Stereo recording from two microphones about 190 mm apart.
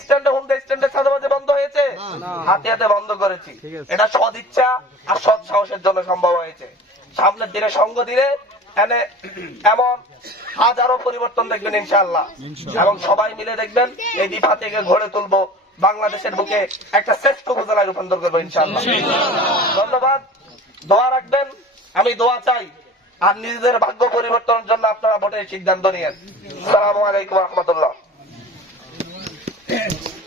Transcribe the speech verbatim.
স্ট্যান্ডে হুন্ডা স্ট্যান্ডে সাদাবাজি বন্ধ হয়েছে, হাতে হাতে বন্ধ করেছি। এটা সৎ ইচ্ছা আর সৎ সাহসের জন্য সম্ভব হয়েছে। সামনের দিনে সঙ্গ দিলে এনে এমন হাজারো পরিবর্তন দেখবেন ইনশাআল্লাহ, এবং সবাই মিলে দেখবেন এই দীপা থেকে গড়ে তুলবো বাংলাদেশের বুকে একটা শ্রেষ্ঠ উপজেলায় রূপান্তর করবো ইনশাআল্লাহ। ধন্যবাদ, দোয়া রাখবেন, আমি দোয়া চাই, আর নিজেদের ভাগ্য পরিবর্তনের জন্য আপনারা ভোটের সিদ্ধান্ত নিয়েন। আসসালামু আলাইকুম ওয়া রাহমাতুল্লাহ।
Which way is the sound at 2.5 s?
20° left (ahead or behind).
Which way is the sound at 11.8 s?
30° left (ahead or behind).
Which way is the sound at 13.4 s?
30° left (ahead or behind).